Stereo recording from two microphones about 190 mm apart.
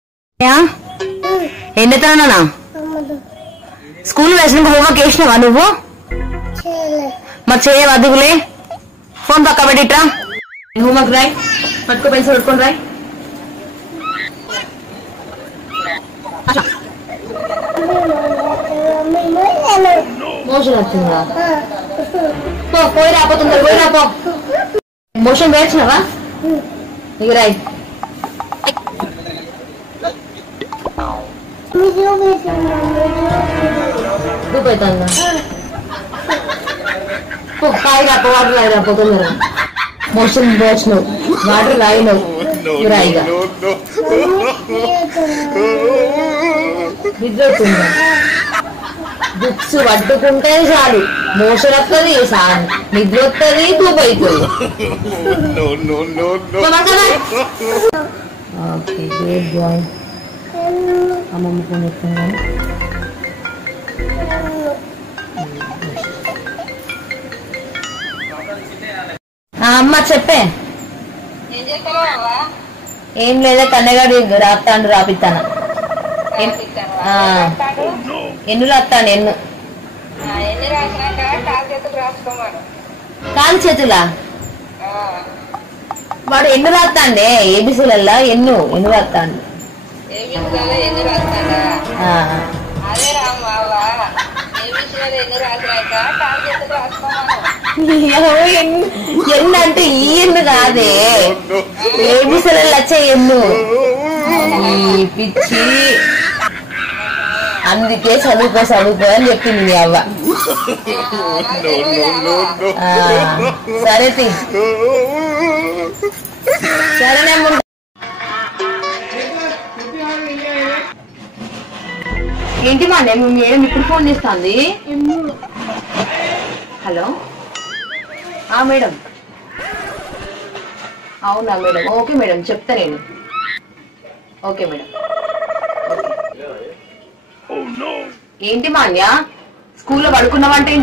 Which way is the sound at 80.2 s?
5° left (ahead or behind).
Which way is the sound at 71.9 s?
Centre (ahead or behind).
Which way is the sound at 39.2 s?
Centre (ahead or behind).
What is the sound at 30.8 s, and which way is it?
Music, centre (ahead or behind).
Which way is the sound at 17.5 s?
Centre (ahead or behind).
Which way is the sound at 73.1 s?
15° left (ahead or behind).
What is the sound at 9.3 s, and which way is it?
A woman's voice, 10° right (ahead or behind).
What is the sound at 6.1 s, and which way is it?
Music, centre (ahead or behind).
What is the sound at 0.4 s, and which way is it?
Speech, 15° right (ahead or behind).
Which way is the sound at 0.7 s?
Centre (ahead or behind).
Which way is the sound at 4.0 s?
10° right (ahead or behind).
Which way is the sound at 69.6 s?
15° left (ahead or behind).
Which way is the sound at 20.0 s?
Centre (ahead or behind).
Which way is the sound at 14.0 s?
Centre (ahead or behind).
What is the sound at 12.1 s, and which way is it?
Speech, 15° left (ahead or behind).